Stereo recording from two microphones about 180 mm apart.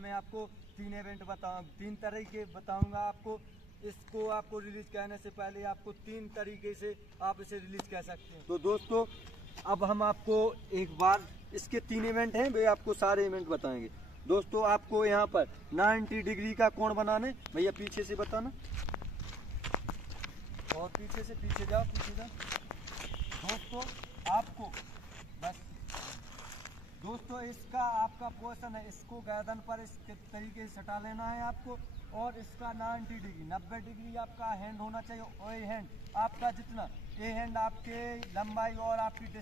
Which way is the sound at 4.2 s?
10° right (ahead or behind).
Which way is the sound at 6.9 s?
15° right (ahead or behind).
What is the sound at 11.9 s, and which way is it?
Speech, 5° right (ahead or behind).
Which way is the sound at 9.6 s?
20° right (ahead or behind).